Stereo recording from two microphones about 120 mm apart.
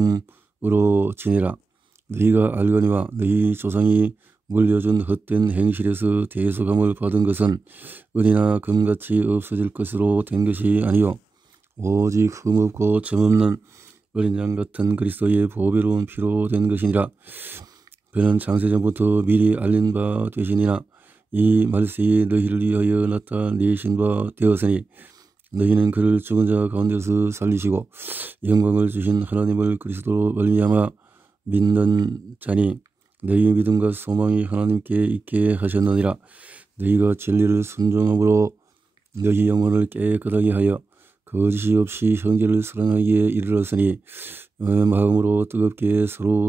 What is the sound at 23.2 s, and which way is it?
Speech, 15° right (ahead or behind).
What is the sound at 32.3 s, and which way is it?
Speech, 10° right (ahead or behind).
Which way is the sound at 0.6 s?
20° right (ahead or behind).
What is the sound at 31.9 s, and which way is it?
Speech, 35° right (ahead or behind).